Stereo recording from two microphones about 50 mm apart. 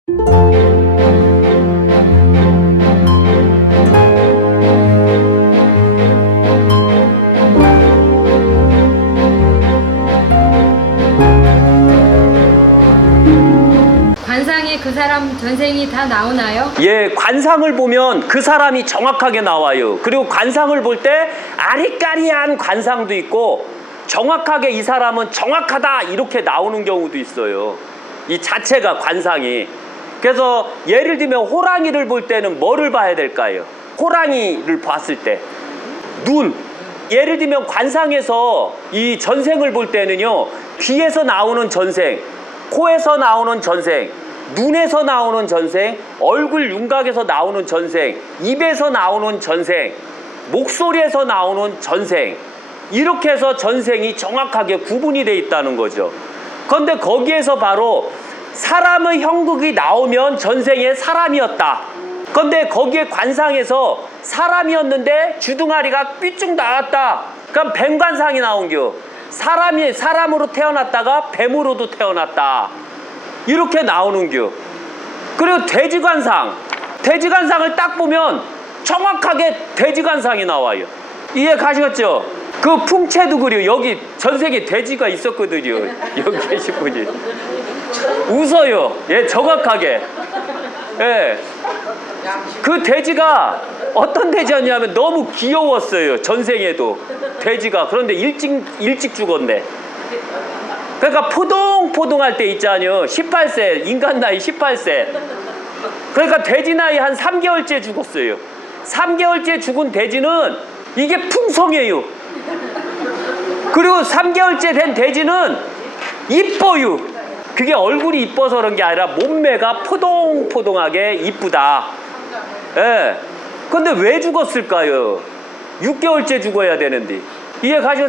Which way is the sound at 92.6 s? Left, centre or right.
Right.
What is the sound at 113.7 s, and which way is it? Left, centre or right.
Speech, right.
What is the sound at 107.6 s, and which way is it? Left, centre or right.
Speech, right.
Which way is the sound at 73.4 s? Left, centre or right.
Right.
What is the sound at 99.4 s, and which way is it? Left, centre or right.
A man's voice, right.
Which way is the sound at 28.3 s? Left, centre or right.
Right.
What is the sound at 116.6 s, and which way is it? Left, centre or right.
A man's voice, right.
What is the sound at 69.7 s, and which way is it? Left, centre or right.
A man's voice, right.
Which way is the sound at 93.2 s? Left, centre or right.
Right.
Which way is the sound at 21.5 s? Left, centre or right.
Right.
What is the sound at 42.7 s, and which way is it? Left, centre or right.
A man's voice, right.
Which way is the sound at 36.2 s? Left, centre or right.
Right.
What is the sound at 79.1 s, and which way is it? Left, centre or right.
A man's voice, right.